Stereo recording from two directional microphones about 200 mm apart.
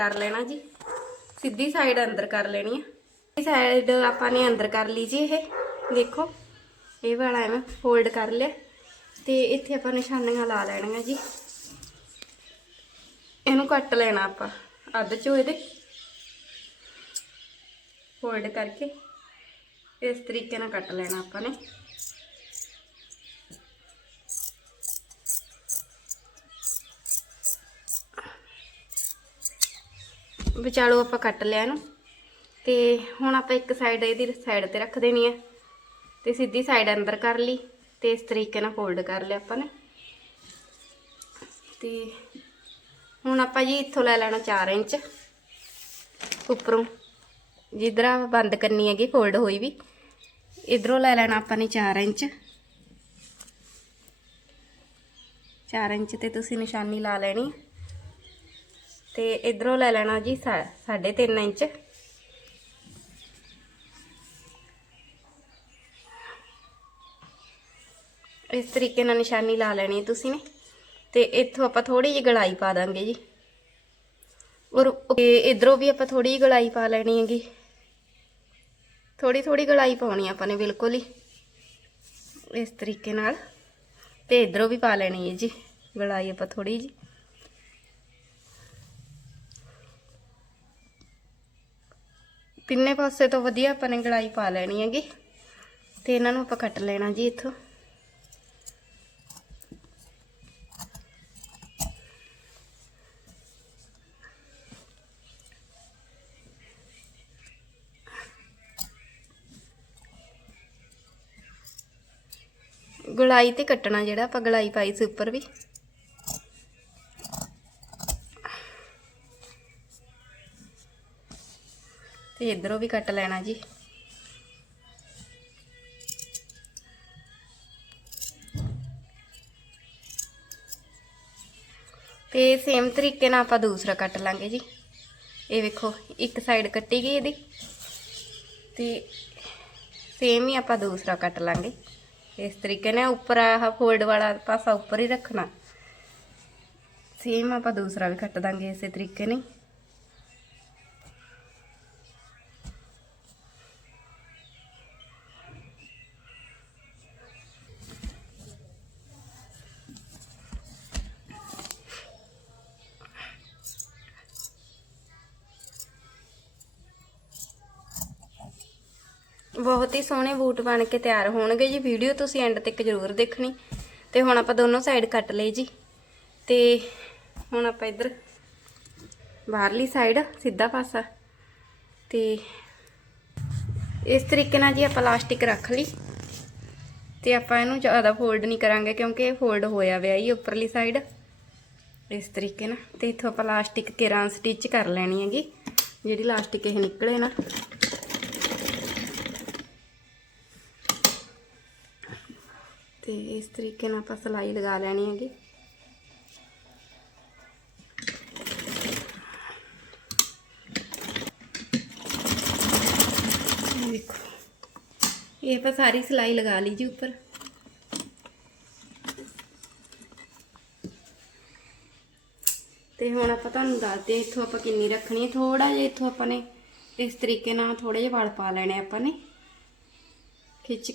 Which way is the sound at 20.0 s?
5° right (ahead or behind).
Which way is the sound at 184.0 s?
15° left (ahead or behind).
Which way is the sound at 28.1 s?
Centre (ahead or behind).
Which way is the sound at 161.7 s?
Centre (ahead or behind).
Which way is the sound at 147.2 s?
5° right (ahead or behind).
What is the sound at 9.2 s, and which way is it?
A woman's voice, 20° right (ahead or behind).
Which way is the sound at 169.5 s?
10° right (ahead or behind).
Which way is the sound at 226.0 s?
35° right (ahead or behind).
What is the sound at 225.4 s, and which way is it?
A woman's voice, 25° right (ahead or behind).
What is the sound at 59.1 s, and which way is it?
A woman's voice, 5° right (ahead or behind).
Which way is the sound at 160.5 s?
10° right (ahead or behind).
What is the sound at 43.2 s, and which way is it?
A woman's voice, centre (ahead or behind).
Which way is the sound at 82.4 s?
5° left (ahead or behind).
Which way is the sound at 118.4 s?
5° left (ahead or behind).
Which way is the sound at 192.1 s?
5° left (ahead or behind).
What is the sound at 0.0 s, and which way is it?
A woman's voice, centre (ahead or behind).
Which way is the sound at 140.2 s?
Centre (ahead or behind).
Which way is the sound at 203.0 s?
20° left (ahead or behind).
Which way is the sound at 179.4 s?
10° right (ahead or behind).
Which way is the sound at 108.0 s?
5° left (ahead or behind).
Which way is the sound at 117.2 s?
15° left (ahead or behind).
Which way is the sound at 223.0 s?
20° right (ahead or behind).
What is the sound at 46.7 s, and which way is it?
A woman's voice, 5° right (ahead or behind).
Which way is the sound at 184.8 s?
Centre (ahead or behind).